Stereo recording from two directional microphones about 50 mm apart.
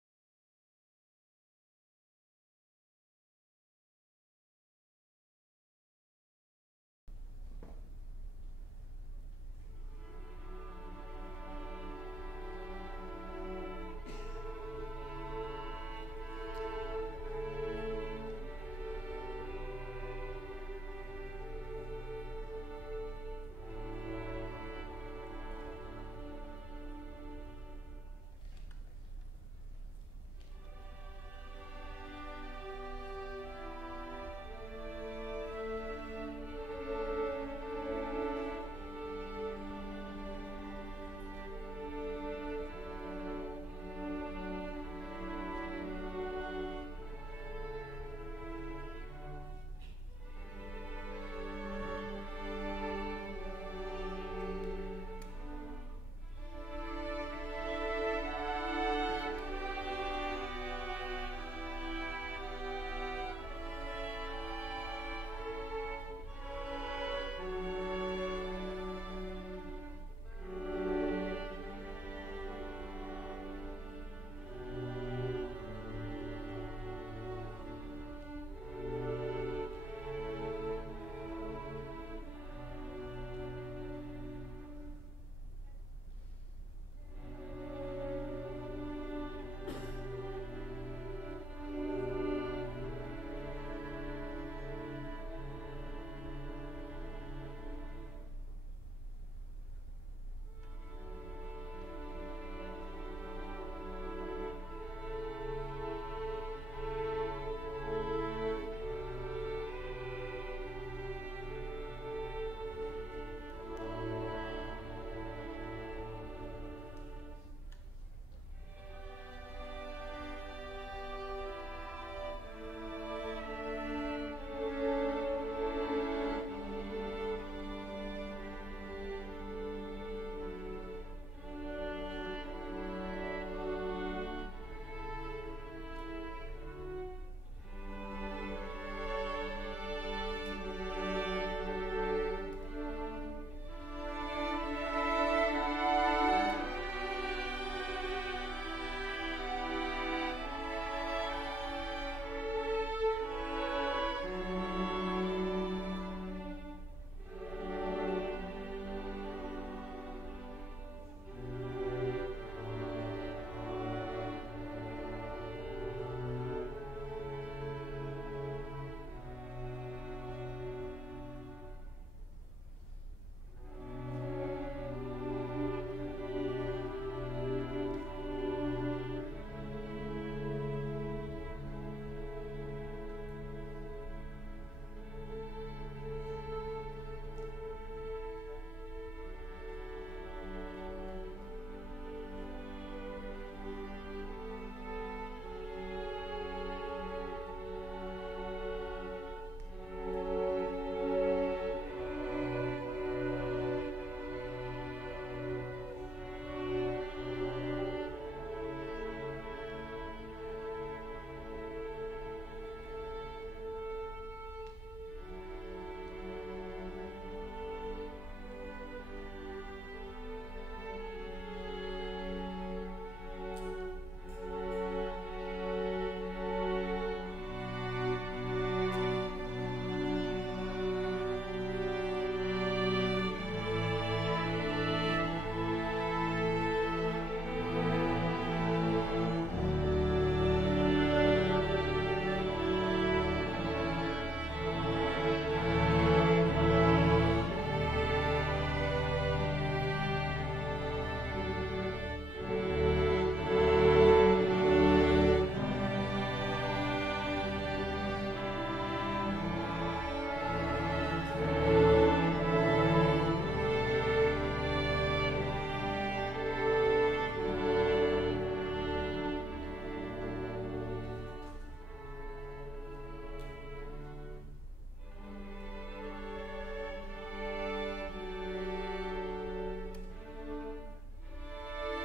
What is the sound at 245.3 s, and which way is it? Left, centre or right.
Music, right.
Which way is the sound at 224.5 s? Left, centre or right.
Centre.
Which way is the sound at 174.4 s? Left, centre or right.
Right.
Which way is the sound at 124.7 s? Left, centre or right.
Centre.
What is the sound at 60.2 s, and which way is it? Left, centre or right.
Music, right.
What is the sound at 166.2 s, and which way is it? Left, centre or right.
Music, centre.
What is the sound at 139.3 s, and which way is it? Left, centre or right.
Music, right.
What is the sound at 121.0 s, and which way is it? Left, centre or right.
Music, centre.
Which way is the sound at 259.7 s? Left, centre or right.
Right.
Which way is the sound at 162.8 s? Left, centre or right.
Right.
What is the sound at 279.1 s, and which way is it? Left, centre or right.
Music, centre.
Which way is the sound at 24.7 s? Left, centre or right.
Right.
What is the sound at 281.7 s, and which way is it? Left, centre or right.
Music, right.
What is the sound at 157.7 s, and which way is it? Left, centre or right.
Music, right.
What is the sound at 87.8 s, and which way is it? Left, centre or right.
Music, right.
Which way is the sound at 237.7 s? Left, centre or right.
Centre.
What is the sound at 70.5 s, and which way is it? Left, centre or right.
Music, right.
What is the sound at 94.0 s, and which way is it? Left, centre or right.
Music, right.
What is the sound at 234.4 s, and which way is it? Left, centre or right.
Music, right.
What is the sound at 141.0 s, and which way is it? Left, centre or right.
Music, right.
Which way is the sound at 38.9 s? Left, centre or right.
Right.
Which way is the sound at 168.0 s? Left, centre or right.
Centre.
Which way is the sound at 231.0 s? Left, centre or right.
Centre.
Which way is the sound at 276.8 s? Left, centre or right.
Right.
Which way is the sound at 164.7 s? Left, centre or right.
Right.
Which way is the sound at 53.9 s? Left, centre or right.
Centre.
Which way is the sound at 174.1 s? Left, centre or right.
Centre.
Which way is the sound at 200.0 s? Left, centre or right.
Right.